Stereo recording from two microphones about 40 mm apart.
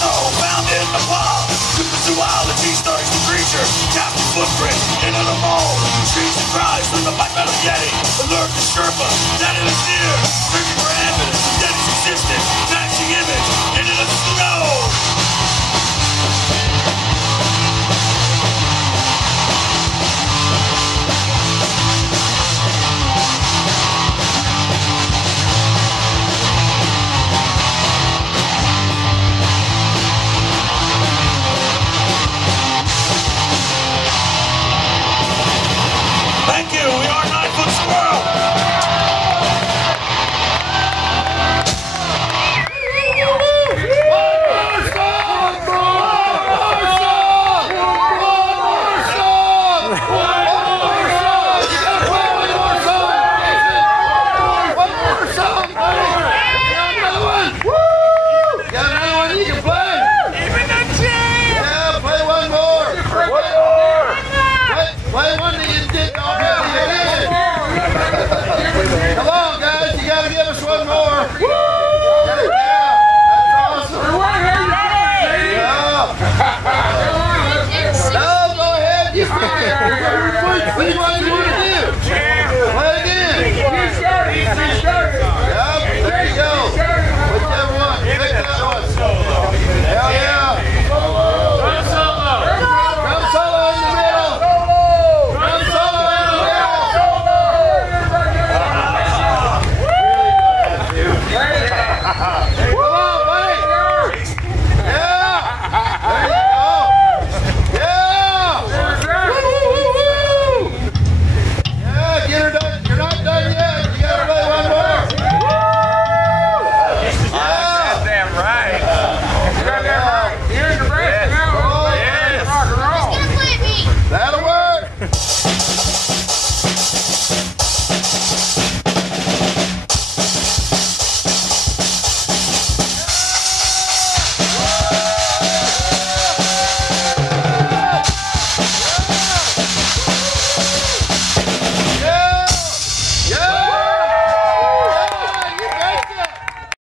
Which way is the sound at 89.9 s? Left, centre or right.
Right.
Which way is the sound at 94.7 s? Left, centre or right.
Right.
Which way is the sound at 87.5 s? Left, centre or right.
Right.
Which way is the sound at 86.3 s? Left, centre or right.
Right.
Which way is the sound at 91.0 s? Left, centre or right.
Right.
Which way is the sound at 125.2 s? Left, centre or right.
Centre.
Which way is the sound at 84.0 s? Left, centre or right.
Centre.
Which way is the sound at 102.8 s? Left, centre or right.
Right.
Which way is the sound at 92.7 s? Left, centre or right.
Centre.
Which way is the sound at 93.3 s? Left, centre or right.
Right.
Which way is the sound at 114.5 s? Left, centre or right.
Right.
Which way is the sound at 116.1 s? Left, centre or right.
Right.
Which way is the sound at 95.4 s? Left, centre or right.
Right.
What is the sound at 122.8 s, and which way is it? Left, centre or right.
Children playing, centre.